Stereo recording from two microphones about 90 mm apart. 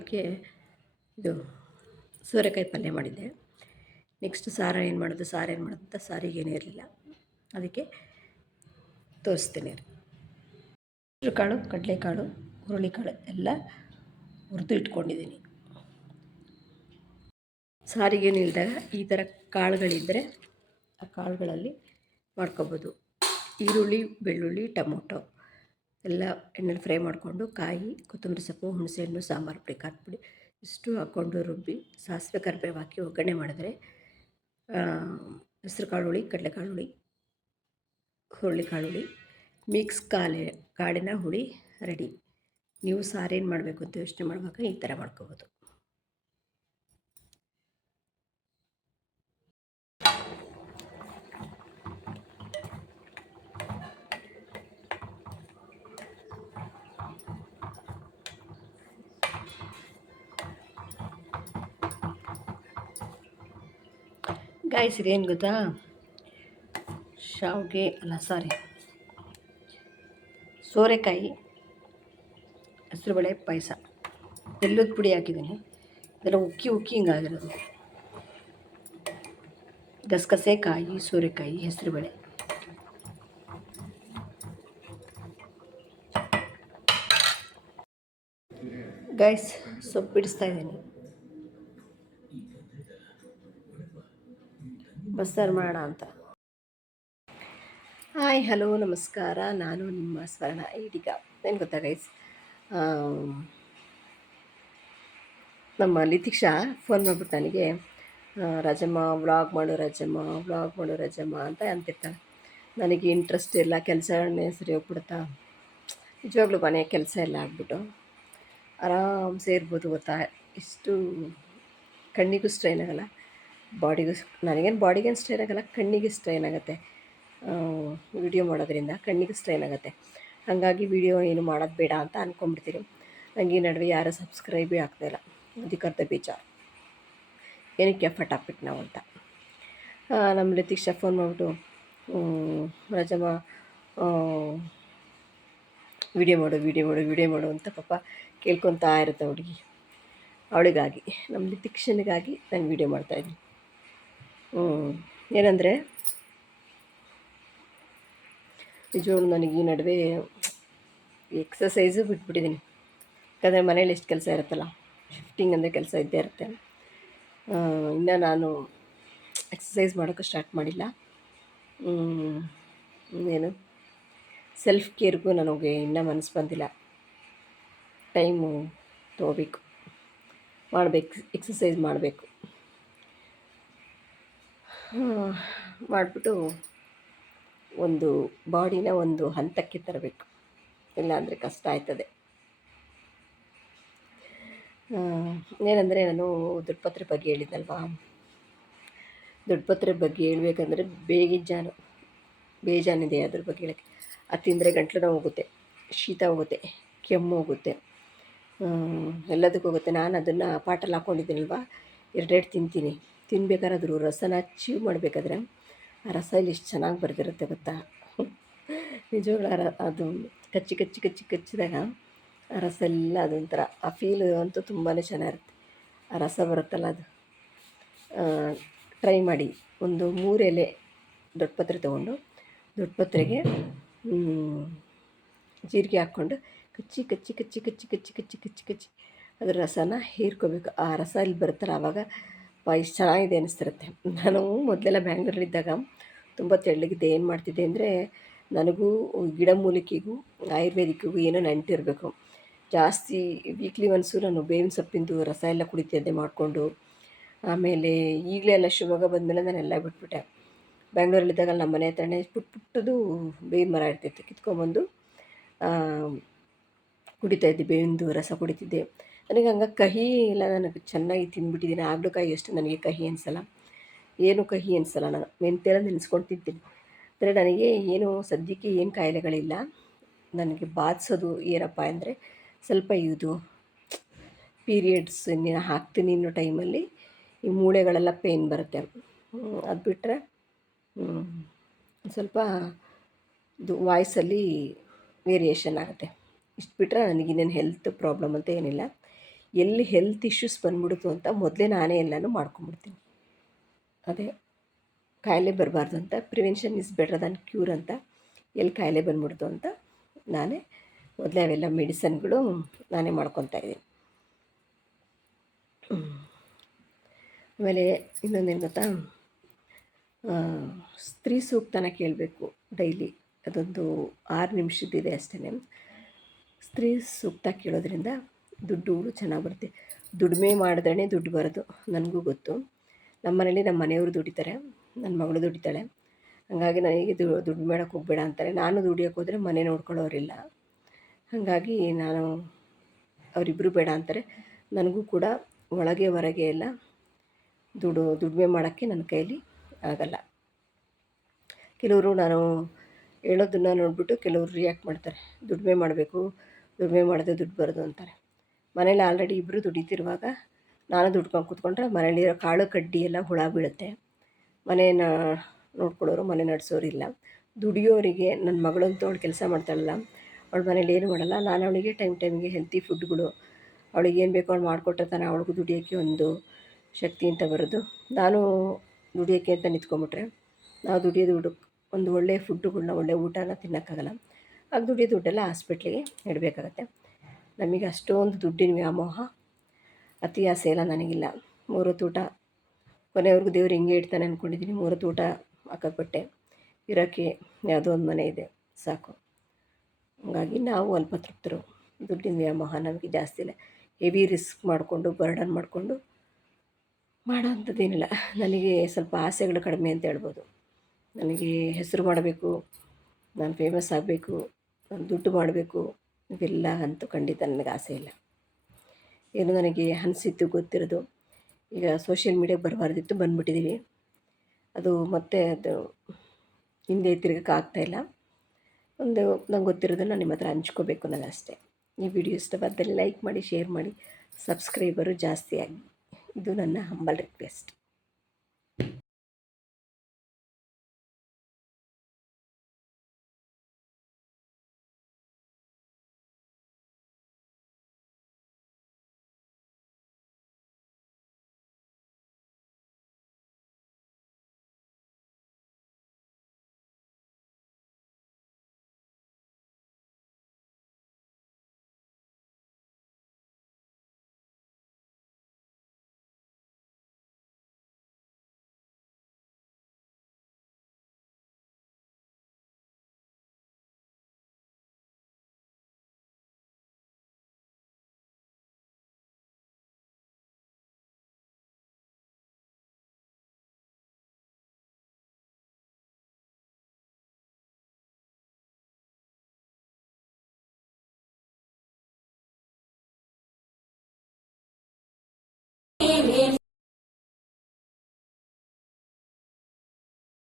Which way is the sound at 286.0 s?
35° left (ahead or behind).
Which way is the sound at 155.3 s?
15° left (ahead or behind).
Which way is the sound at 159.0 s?
40° left (ahead or behind).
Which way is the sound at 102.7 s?
40° left (ahead or behind).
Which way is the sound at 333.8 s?
30° left (ahead or behind).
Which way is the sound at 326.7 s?
35° left (ahead or behind).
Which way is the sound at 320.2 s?
35° left (ahead or behind).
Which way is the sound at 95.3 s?
25° left (ahead or behind).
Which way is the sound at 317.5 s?
35° left (ahead or behind).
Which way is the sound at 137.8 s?
35° left (ahead or behind).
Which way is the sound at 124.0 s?
30° left (ahead or behind).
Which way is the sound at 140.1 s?
35° left (ahead or behind).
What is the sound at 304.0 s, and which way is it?
A woman's voice, 30° left (ahead or behind).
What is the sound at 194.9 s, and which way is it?
Speech, 40° left (ahead or behind).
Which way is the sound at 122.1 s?
30° left (ahead or behind).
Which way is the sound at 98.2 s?
35° left (ahead or behind).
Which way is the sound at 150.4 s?
25° left (ahead or behind).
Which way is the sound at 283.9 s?
40° left (ahead or behind).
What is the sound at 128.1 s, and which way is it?
Speech, 30° left (ahead or behind).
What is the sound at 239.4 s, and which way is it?
Speech, 40° left (ahead or behind).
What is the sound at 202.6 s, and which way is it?
Speech, 35° left (ahead or behind).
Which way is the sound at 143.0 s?
30° left (ahead or behind).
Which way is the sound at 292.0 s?
35° left (ahead or behind).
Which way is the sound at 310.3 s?
30° left (ahead or behind).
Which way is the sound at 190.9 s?
30° left (ahead or behind).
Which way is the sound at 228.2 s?
35° left (ahead or behind).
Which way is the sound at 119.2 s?
30° left (ahead or behind).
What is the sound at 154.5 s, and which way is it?
Speech, 30° left (ahead or behind).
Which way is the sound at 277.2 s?
30° left (ahead or behind).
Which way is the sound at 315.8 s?
45° left (ahead or behind).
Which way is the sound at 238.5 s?
40° left (ahead or behind).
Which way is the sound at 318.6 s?
25° left (ahead or behind).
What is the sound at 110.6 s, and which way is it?
Speech, 10° left (ahead or behind).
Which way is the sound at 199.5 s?
35° left (ahead or behind).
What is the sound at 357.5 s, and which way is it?
A woman's voice, 35° left (ahead or behind).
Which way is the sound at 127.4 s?
15° left (ahead or behind).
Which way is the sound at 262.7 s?
35° left (ahead or behind).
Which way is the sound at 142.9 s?
35° left (ahead or behind).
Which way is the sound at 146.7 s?
25° left (ahead or behind).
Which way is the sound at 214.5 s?
40° left (ahead or behind).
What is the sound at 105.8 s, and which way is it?
A woman's voice, 30° left (ahead or behind).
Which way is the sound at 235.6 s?
35° left (ahead or behind).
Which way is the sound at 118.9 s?
25° left (ahead or behind).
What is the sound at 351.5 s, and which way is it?
Speech, 35° left (ahead or behind).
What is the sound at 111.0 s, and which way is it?
A woman's voice, 30° left (ahead or behind).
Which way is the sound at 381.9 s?
35° left (ahead or behind).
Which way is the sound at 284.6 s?
35° left (ahead or behind).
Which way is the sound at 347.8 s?
35° left (ahead or behind).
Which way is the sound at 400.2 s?
30° left (ahead or behind).